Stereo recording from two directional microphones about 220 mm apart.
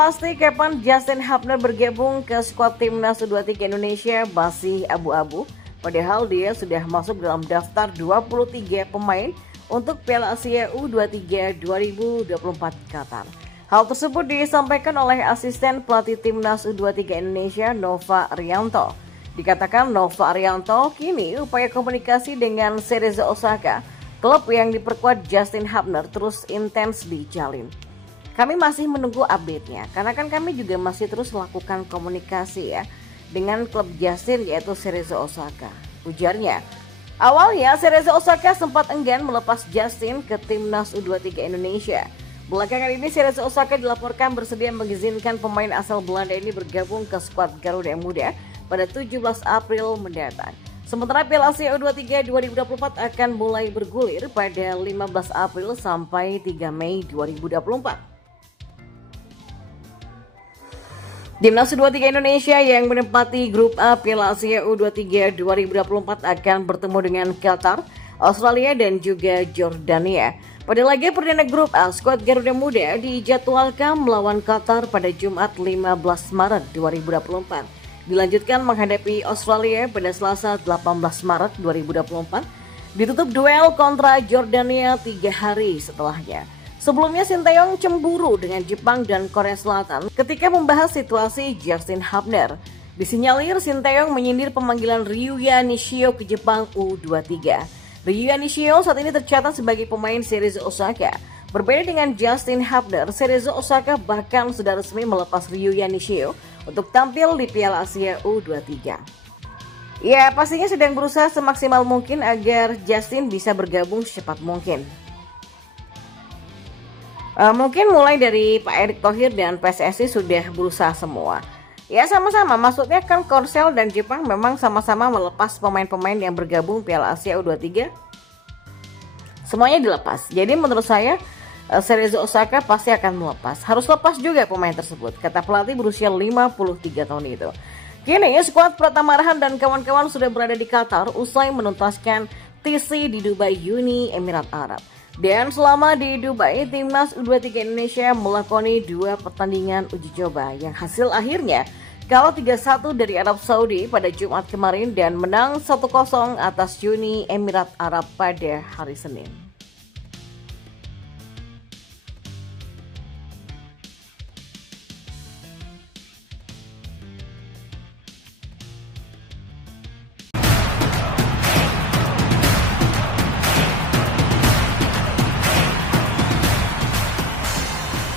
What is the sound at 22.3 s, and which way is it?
A woman's voice, 15° left (ahead or behind).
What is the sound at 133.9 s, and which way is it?
A woman's voice, 20° left (ahead or behind).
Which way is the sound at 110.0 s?
15° left (ahead or behind).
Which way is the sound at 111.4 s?
15° left (ahead or behind).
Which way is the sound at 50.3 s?
15° left (ahead or behind).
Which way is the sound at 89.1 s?
15° left (ahead or behind).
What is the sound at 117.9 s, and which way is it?
A woman's voice, 15° left (ahead or behind).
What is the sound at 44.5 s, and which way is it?
Speech, 15° left (ahead or behind).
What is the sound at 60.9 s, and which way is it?
Speech, 15° left (ahead or behind).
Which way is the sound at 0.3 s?
15° left (ahead or behind).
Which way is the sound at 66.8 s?
15° left (ahead or behind).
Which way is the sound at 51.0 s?
15° left (ahead or behind).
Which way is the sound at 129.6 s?
15° left (ahead or behind).